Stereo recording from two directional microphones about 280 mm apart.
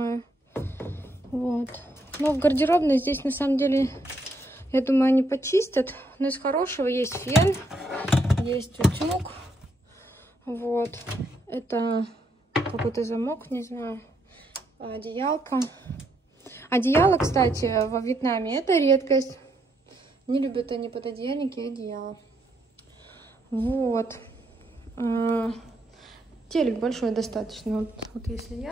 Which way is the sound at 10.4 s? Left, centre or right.
Centre.